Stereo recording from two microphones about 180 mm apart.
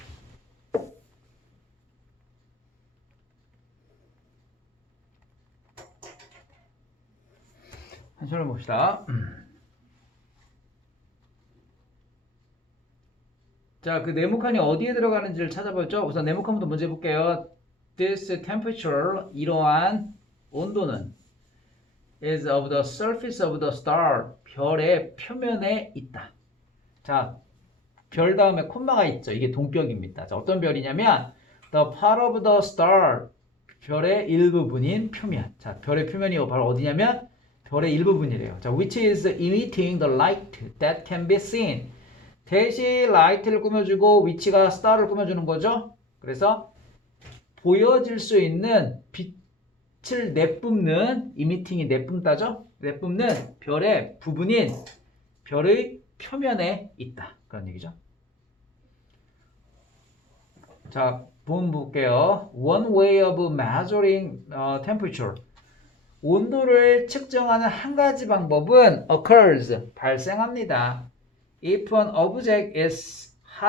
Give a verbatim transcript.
손을 봅시다. 자, 그 네모칸이 어디에 들어가는지를 찾아보죠. 우선 네모칸부터 먼저 해볼게요. This temperature, 이러한 온도는 is of the surface of the star, 별의 표면에 있다. 자, 별 다음에 콤마가 있죠. 이게 동격입니다. 자, 어떤 별이냐면 the part of the star, 별의 일부분인 표면. 자, 별의 표면이 바로 어디냐면 별의 일부분이래요. 자, which is emitting the light that can be seen. 대시 라이트를 꾸며주고 위치가 스타를 꾸며주는 거죠. 그래서 보여질 수 있는 빛을 내뿜는, emitting이 내뿜다죠. 내뿜는 별의 부분인 별의 표면에 있다. 그런 얘기죠. 자, 본 볼게요. One way of measuring uh, temperature. 온도를 측정하는 한 가지 방법은 occurs, 발생합니다. If an object is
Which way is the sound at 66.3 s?
50° left (ahead or behind).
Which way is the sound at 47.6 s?
55° left (ahead or behind).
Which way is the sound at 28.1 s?
55° left (ahead or behind).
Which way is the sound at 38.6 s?
55° left (ahead or behind).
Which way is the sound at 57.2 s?
50° left (ahead or behind).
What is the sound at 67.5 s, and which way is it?
Speech, 55° left (ahead or behind).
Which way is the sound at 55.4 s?
50° left (ahead or behind).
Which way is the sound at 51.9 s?
55° left (ahead or behind).